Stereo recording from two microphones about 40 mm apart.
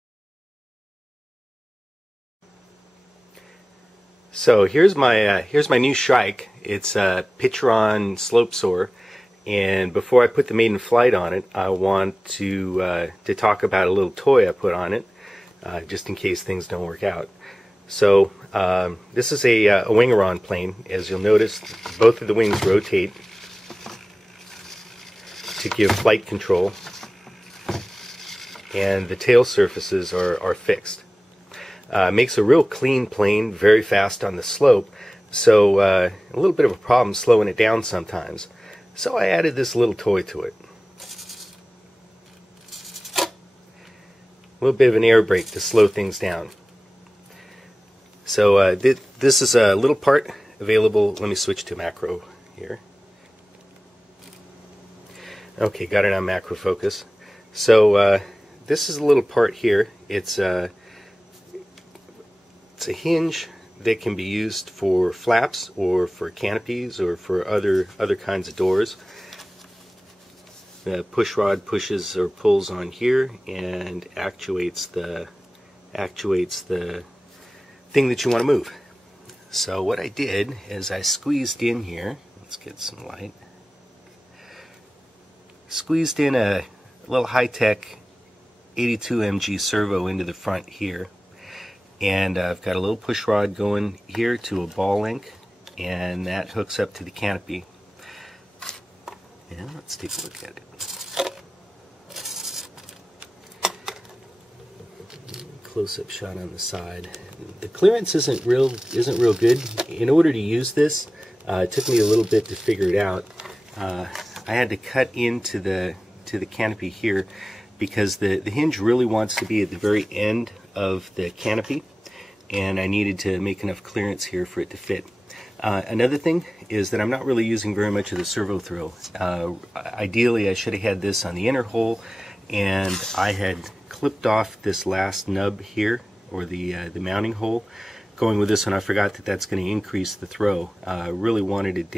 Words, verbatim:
So here's my uh, here's my new Shrike. It's a Pitron slope soar, and before I put the maiden flight on it, I want to uh, to talk about a little toy I put on it, uh, just in case things don't work out. So um, this is a, a Wingeron plane. As you'll notice, both of the wings rotate to give flight control, and the tail surfaces are, are fixed. Uh, makes a real clean plane, very fast on the slope, so uh, a little bit of a problem slowing it down sometimes. So I added this little toy to it. A little bit of an air brake to slow things down. So uh, th this is a little part available. Let me switch to macro here. Okay, got it on macro focus. So uh, this is a little part here. It's uh, It's a hinge that can be used for flaps or for canopies or for other other kinds of doors. The push rod pushes or pulls on here and actuates the actuates the thing that you want to move. So what I did is I squeezed in here. Let's get some light. Squeezed in a little high-tech eighty-two millimeter servo into the front here. And uh, I've got a little push rod going here to a ball link, and that hooks up to the canopy. And let's take a look at it. Close-up shot on the side. The clearance isn't real isn't real good. In order to use this, uh, it took me a little bit to figure it out. Uh, I had to cut into the to the canopy here because the the hinge really wants to be at the very end of the canopy, and I needed to make enough clearance here for it to fit. Uh, another thing is that I'm not really using very much of the servo throw. Uh, ideally I should have had this on the inner hole, and I had clipped off this last nub here, or the, uh, the mounting hole. Going with this one, I forgot that that's going to increase the throw. I uh, really wanted it down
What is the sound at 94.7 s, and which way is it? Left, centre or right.
Speech, centre.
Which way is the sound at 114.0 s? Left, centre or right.
Centre.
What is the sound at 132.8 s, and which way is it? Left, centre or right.
Speech, centre.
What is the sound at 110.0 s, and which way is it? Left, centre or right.
Speech, centre.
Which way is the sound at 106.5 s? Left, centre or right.
Centre.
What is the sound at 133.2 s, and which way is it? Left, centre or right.
Speech, centre.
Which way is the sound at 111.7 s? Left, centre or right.
Centre.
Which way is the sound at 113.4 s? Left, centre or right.
Centre.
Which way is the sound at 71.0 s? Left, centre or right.
Centre.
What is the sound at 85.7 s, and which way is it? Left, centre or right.
Speech, centre.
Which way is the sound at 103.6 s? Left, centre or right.
Centre.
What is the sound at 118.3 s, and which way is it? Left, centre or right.
Speech, centre.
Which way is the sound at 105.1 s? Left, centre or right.
Centre.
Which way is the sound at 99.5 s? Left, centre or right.
Centre.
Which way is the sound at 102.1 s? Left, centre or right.
Centre.